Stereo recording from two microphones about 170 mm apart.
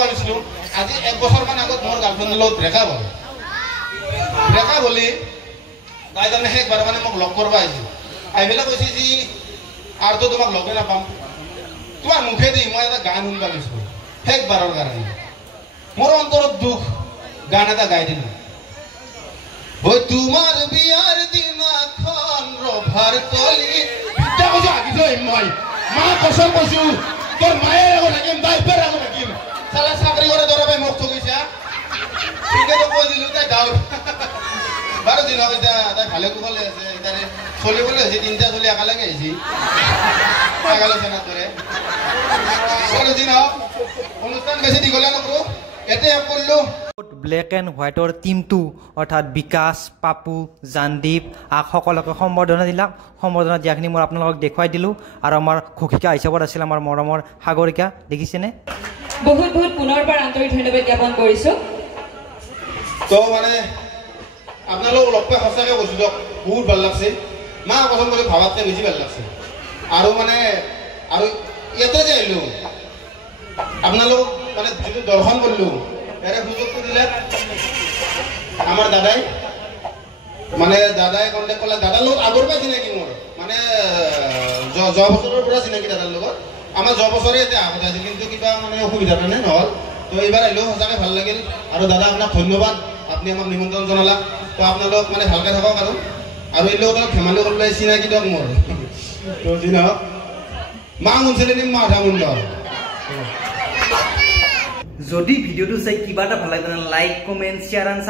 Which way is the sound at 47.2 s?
55° right (ahead or behind).